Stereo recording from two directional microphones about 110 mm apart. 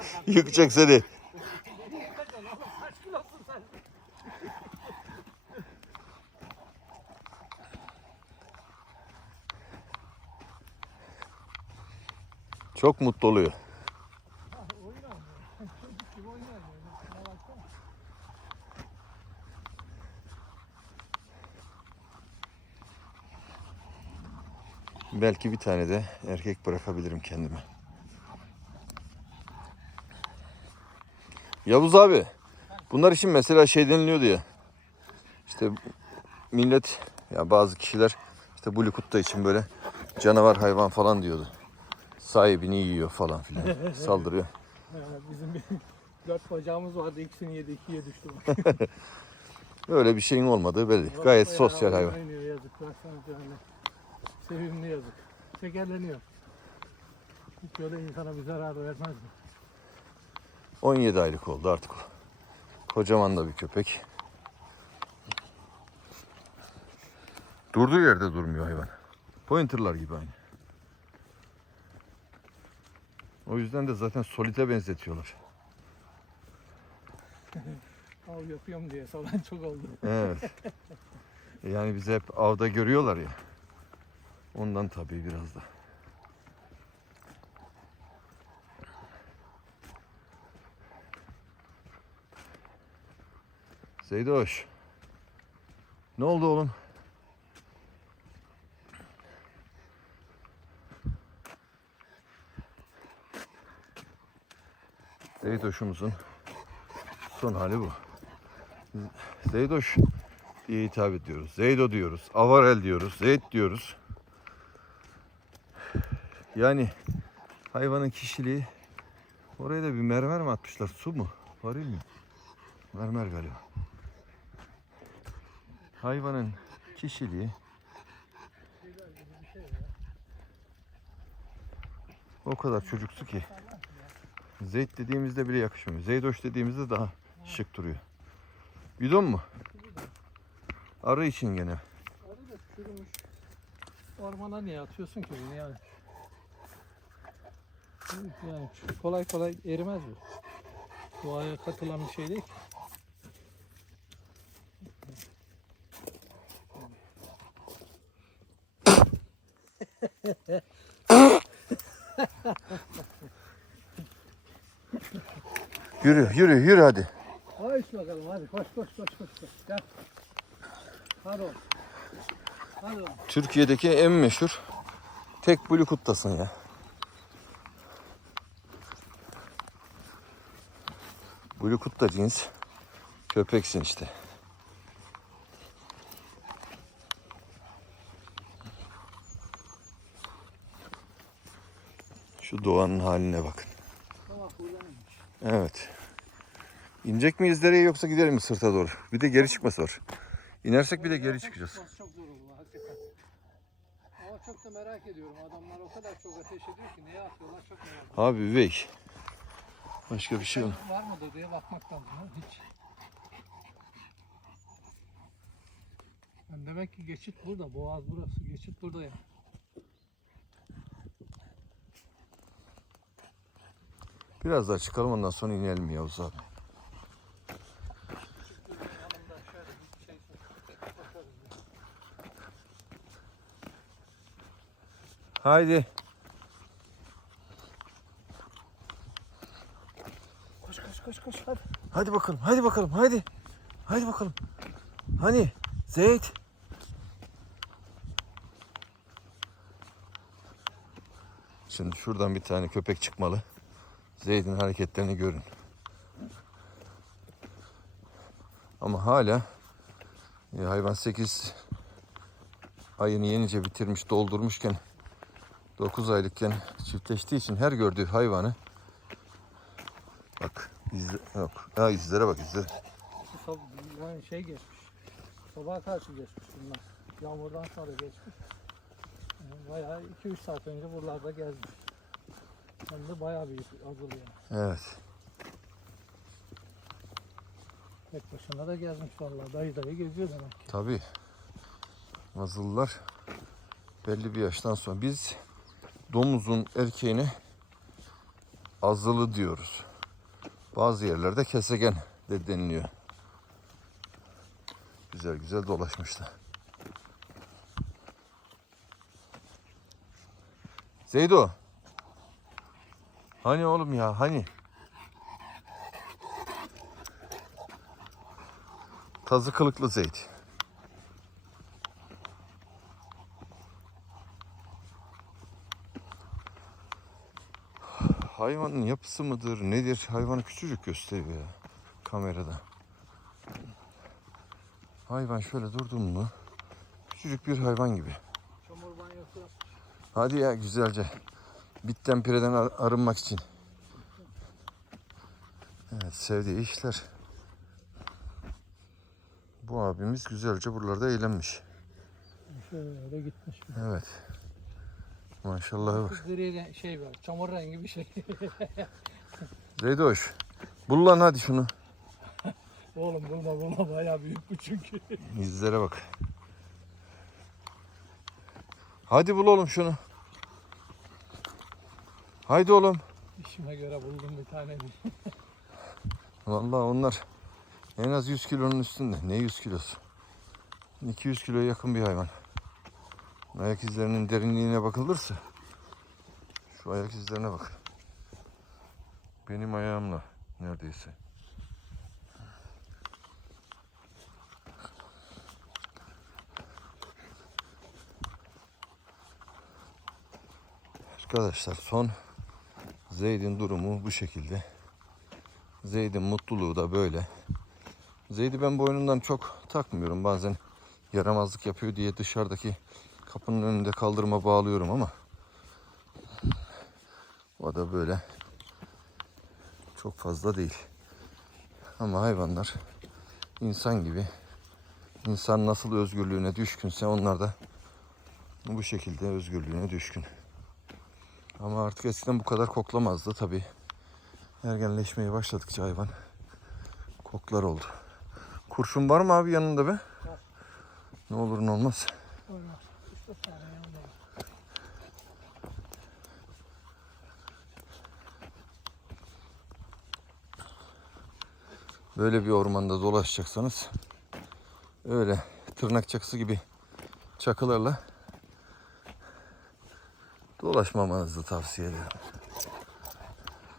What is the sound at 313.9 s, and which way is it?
Speech, 25° right (ahead or behind).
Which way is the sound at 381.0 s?
35° right (ahead or behind).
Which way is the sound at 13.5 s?
30° right (ahead or behind).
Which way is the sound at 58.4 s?
45° left (ahead or behind).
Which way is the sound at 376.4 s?
35° right (ahead or behind).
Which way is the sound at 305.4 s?
30° right (ahead or behind).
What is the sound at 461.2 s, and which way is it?
Speech, 55° right (ahead or behind).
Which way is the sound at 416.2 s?
40° right (ahead or behind).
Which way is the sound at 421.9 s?
40° right (ahead or behind).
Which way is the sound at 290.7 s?
50° right (ahead or behind).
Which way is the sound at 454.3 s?
20° right (ahead or behind).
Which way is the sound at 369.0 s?
40° right (ahead or behind).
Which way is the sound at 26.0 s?
5° right (ahead or behind).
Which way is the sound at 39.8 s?
35° right (ahead or behind).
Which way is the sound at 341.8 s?
40° right (ahead or behind).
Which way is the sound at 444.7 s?
90° right.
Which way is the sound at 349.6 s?
25° right (ahead or behind).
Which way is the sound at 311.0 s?
40° right (ahead or behind).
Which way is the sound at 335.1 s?
35° right (ahead or behind).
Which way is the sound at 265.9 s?
40° right (ahead or behind).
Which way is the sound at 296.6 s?
45° right (ahead or behind).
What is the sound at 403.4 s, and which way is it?
Speech, 35° right (ahead or behind).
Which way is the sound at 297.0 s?
35° right (ahead or behind).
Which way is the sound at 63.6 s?
20° right (ahead or behind).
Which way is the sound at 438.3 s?
5° right (ahead or behind).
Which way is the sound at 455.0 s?
30° right (ahead or behind).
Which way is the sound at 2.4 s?
80° right.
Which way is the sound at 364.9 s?
25° right (ahead or behind).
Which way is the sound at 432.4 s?
40° right (ahead or behind).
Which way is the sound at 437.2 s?
45° right (ahead or behind).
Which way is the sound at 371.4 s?
60° right (ahead or behind).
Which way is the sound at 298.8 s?
35° right (ahead or behind).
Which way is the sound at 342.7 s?
55° right (ahead or behind).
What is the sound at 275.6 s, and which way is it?
Speech, 35° left (ahead or behind).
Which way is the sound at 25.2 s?
30° right (ahead or behind).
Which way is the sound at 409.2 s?
50° right (ahead or behind).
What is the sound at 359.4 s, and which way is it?
Speech, 50° right (ahead or behind).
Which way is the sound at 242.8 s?
50° right (ahead or behind).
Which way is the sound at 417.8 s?
35° right (ahead or behind).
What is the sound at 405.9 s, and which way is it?
Speech, 35° right (ahead or behind).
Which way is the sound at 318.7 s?
35° right (ahead or behind).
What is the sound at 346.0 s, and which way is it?
Speech, 35° right (ahead or behind).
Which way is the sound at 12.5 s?
35° right (ahead or behind).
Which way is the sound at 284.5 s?
30° right (ahead or behind).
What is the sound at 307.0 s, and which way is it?
Run, 25° right (ahead or behind).